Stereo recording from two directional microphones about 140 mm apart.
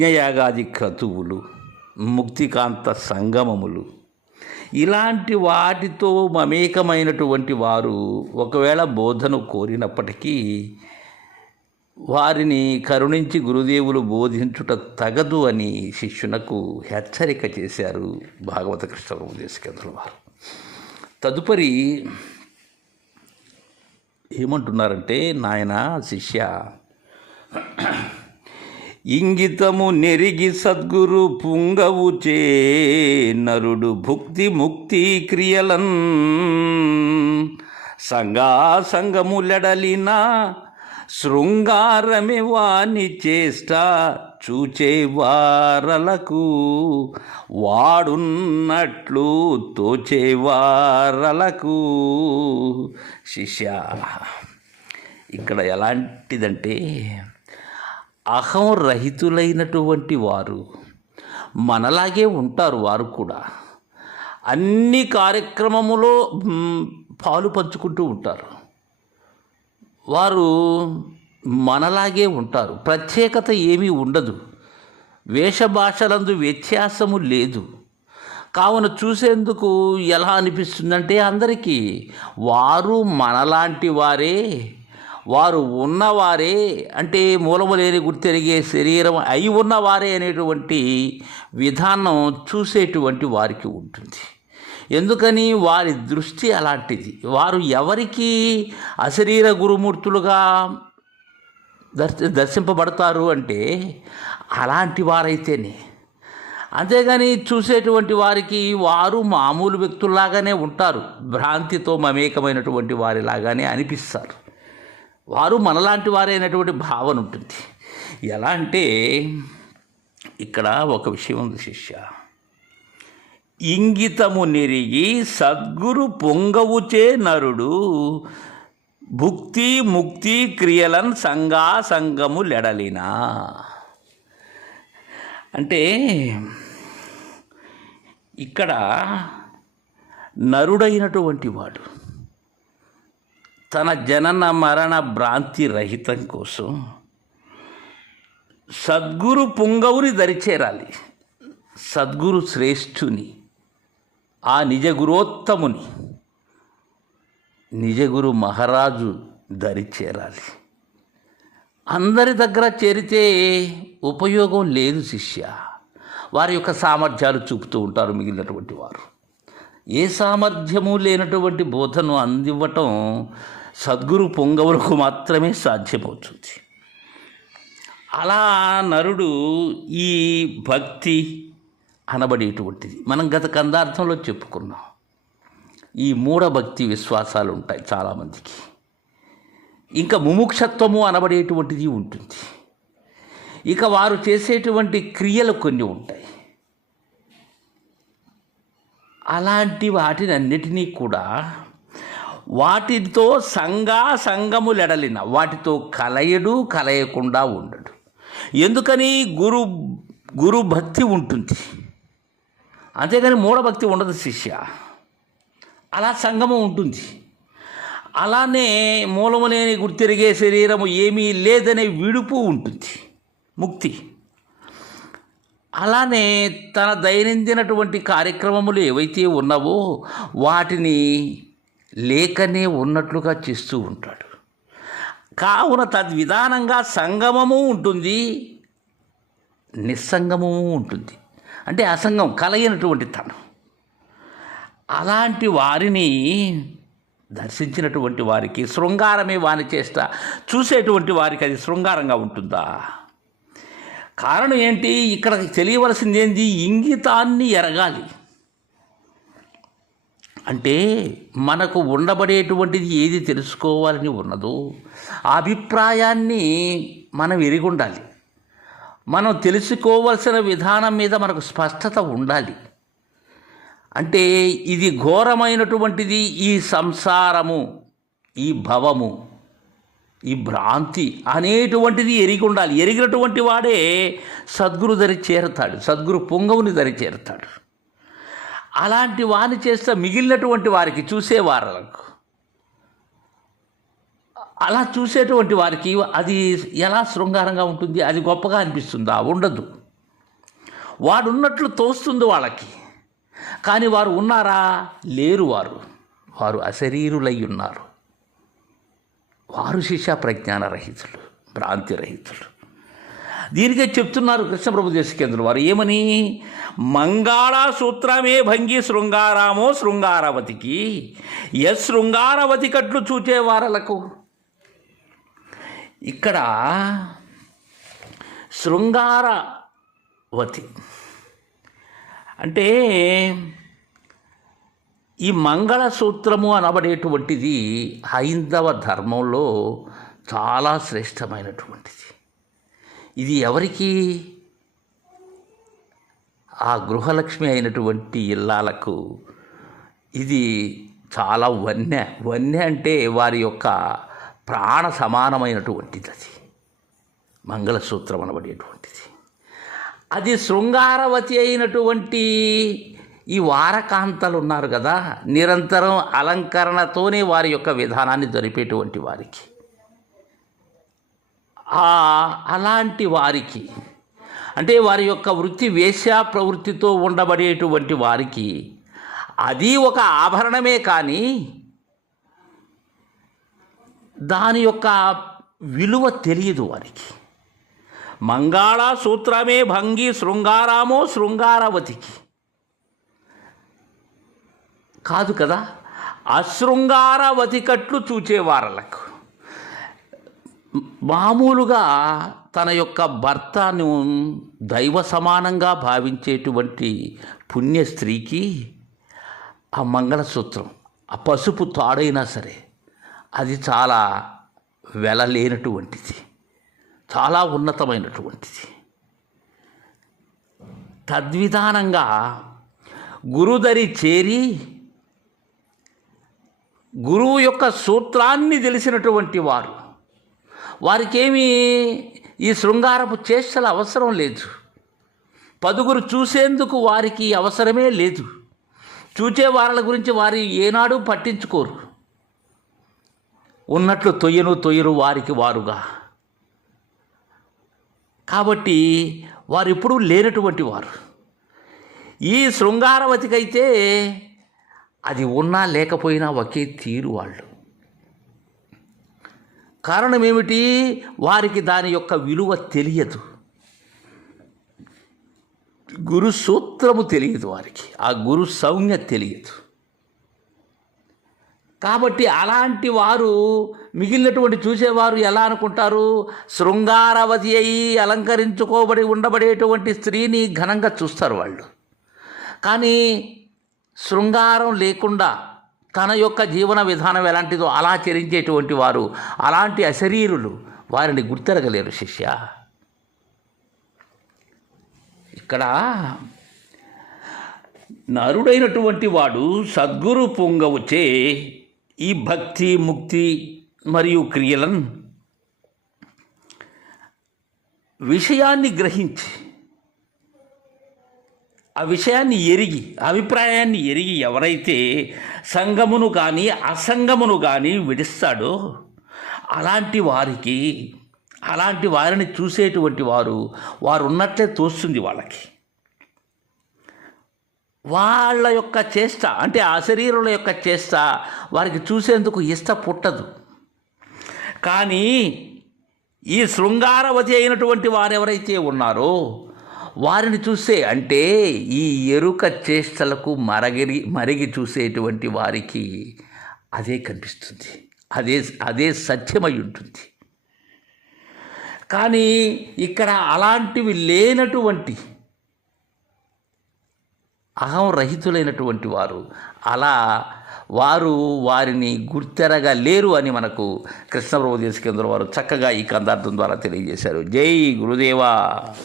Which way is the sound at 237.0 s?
30° right (ahead or behind).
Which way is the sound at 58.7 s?
55° right (ahead or behind).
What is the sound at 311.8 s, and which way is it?
Speech, 40° right (ahead or behind).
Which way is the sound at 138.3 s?
50° right (ahead or behind).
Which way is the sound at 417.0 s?
40° right (ahead or behind).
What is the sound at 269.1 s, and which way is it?
Speech, 25° right (ahead or behind).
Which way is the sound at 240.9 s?
35° right (ahead or behind).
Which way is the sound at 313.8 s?
70° right (ahead or behind).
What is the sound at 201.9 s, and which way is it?
A man's voice, 45° right (ahead or behind).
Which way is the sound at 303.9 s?
55° right (ahead or behind).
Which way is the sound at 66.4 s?
40° right (ahead or behind).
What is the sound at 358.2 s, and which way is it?
Speech, 30° right (ahead or behind).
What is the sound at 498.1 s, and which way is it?
Speech, 50° right (ahead or behind).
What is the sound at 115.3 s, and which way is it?
Speech, 40° right (ahead or behind).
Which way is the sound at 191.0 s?
40° right (ahead or behind).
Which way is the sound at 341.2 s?
30° right (ahead or behind).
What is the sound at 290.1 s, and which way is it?
A man's voice, 15° right (ahead or behind).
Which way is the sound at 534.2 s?
50° right (ahead or behind).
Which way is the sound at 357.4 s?
35° right (ahead or behind).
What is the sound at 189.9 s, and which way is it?
A man's voice, 45° right (ahead or behind).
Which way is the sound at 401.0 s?
55° right (ahead or behind).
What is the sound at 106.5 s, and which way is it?
Speech, 40° right (ahead or behind).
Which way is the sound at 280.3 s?
30° right (ahead or behind).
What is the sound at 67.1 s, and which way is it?
Speech, 65° right (ahead or behind).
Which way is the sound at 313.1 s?
40° right (ahead or behind).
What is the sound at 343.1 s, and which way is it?
Speech, 35° right (ahead or behind).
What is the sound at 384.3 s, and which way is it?
A man's voice, 40° right (ahead or behind).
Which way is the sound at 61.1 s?
45° right (ahead or behind).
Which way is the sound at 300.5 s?
40° right (ahead or behind).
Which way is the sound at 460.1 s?
45° right (ahead or behind).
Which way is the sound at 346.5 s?
25° right (ahead or behind).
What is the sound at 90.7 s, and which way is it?
A man's voice, 40° right (ahead or behind).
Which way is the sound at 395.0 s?
40° right (ahead or behind).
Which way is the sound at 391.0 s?
55° right (ahead or behind).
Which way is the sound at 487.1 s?
25° right (ahead or behind).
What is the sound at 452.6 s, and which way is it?
A man's voice, 45° right (ahead or behind).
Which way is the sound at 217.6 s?
40° right (ahead or behind).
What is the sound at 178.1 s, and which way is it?
Speech, 40° right (ahead or behind).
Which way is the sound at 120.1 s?
90° right.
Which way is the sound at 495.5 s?
40° right (ahead or behind).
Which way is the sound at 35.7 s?
25° right (ahead or behind).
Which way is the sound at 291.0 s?
40° right (ahead or behind).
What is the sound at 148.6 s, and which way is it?
Speech, 45° right (ahead or behind).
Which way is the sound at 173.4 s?
40° right (ahead or behind).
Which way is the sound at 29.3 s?
50° right (ahead or behind).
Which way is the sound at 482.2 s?
35° right (ahead or behind).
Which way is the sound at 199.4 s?
45° right (ahead or behind).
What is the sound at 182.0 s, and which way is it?
A man's voice, 40° right (ahead or behind).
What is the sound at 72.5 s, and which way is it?
A man's voice, 40° right (ahead or behind).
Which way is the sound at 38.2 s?
35° right (ahead or behind).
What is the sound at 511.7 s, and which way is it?
A man's voice, 50° right (ahead or behind).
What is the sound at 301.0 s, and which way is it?
A man's voice, 50° right (ahead or behind).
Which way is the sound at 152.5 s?
30° right (ahead or behind).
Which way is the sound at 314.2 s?
45° right (ahead or behind).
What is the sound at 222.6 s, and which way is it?
Speech, 45° right (ahead or behind).